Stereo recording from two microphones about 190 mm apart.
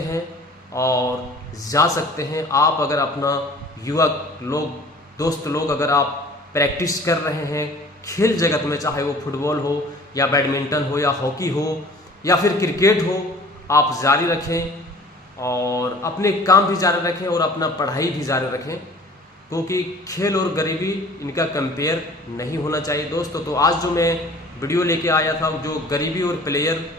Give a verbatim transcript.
हैं और जा सकते हैं। आप अगर अपना युवक लोग दोस्त लोग अगर आप प्रैक्टिस कर रहे हैं खेल जगत में, चाहे वो फुटबॉल हो या बैडमिंटन हो या हॉकी हो या फिर क्रिकेट हो, आप जारी रखें और अपने काम भी जारी रखें और अपना पढ़ाई भी जारी रखें, क्योंकि खेल और गरीबी इनका कंपेयर नहीं होना चाहिए दोस्तों। तो आज जो मैं वीडियो लेके आया था, जो गरीबी और प्लेयर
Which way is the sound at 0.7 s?
15° left (ahead or behind).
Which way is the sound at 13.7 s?
15° left (ahead or behind).